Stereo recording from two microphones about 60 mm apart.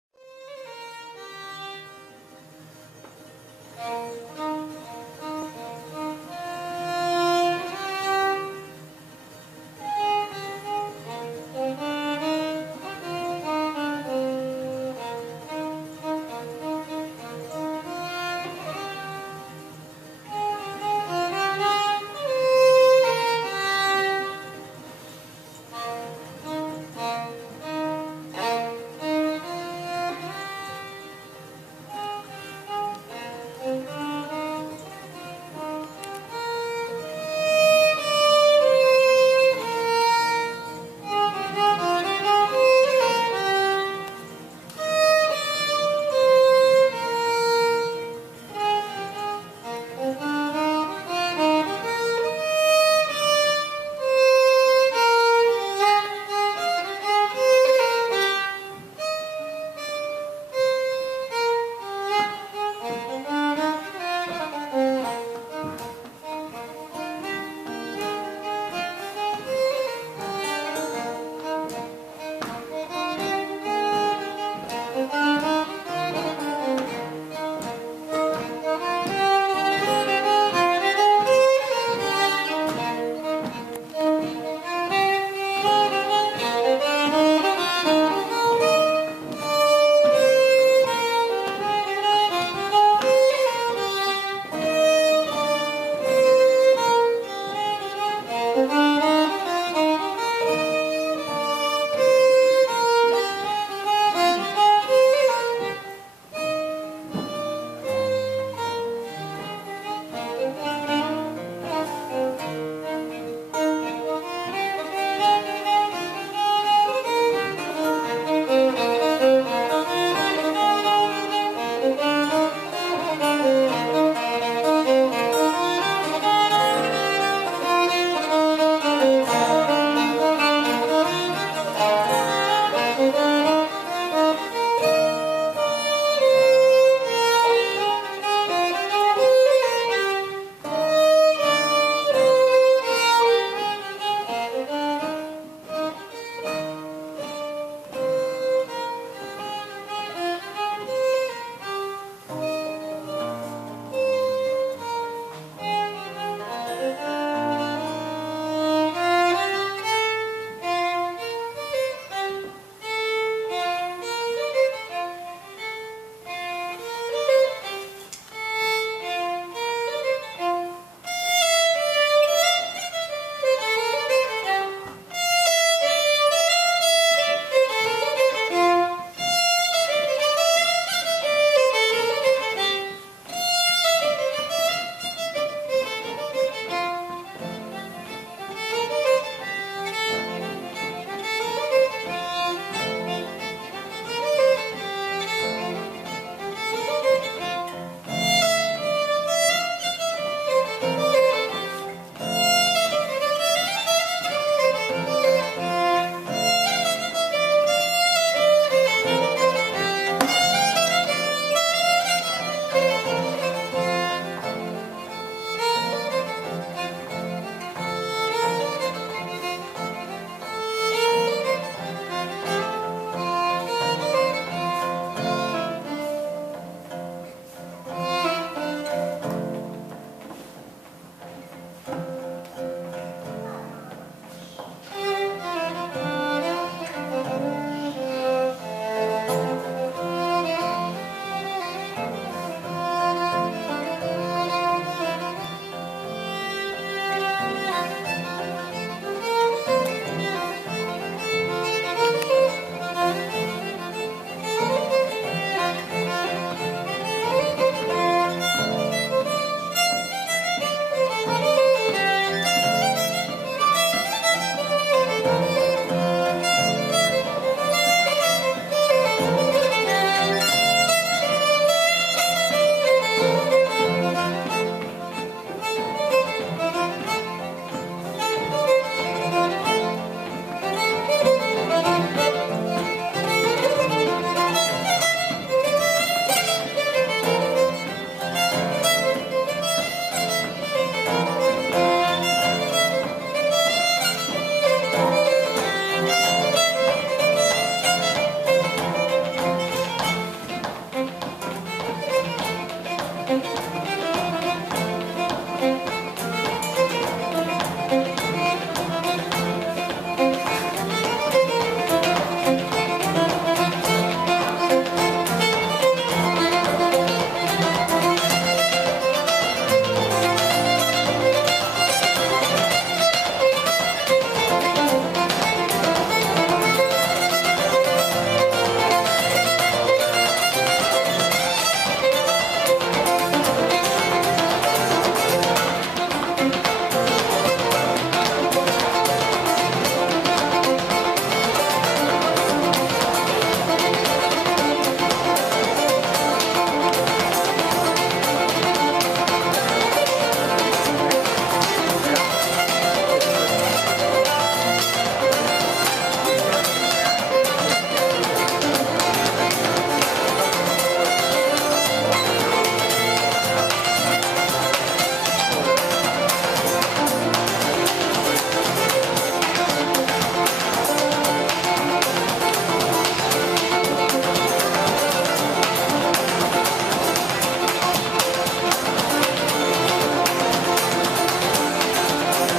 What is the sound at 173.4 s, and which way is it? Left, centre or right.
Violin, centre.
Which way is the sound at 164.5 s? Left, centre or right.
Centre.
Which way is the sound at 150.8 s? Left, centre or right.
Right.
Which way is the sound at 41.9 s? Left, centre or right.
Centre.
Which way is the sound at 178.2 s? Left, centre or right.
Centre.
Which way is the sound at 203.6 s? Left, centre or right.
Centre.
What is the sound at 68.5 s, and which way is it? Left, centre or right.
Music, centre.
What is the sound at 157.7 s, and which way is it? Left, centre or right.
Music, right.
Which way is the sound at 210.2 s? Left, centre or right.
Centre.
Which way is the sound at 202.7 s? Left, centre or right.
Centre.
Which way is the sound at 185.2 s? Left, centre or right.
Centre.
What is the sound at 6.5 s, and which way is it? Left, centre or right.
Music, centre.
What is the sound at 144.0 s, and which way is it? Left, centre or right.
Music, centre.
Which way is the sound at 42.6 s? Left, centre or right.
Centre.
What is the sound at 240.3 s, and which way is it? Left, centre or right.
Music, centre.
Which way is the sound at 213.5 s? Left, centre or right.
Centre.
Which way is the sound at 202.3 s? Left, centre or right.
Centre.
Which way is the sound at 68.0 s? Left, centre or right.
Centre.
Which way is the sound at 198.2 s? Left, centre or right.
Centre.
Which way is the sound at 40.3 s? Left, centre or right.
Centre.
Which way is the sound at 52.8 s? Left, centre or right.
Centre.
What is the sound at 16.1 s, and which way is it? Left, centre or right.
Music, centre.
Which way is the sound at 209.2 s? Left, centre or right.
Centre.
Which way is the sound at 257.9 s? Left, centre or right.
Right.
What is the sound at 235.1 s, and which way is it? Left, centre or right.
Music, centre.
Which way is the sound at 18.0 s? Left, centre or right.
Right.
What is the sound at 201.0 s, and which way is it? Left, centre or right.
Music, centre.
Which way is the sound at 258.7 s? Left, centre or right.
Centre.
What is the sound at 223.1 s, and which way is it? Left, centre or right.
Music, centre.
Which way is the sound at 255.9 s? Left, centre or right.
Right.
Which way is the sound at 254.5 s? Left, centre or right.
Centre.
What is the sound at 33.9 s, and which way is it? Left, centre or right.
Music, centre.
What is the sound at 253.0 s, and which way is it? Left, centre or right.
Music, right.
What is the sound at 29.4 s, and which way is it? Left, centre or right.
Music, centre.